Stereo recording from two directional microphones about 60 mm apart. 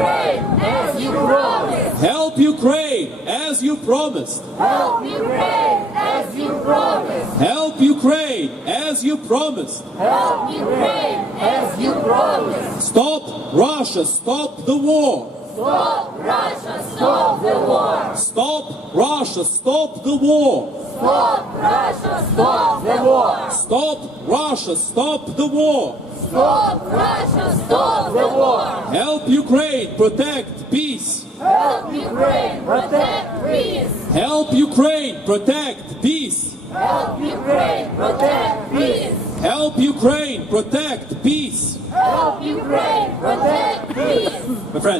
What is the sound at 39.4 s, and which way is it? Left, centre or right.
A man's voice, centre.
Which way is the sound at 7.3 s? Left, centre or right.
Centre.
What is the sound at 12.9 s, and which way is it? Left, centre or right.
A man's voice, centre.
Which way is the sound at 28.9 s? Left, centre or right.
Centre.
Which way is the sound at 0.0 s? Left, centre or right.
Centre.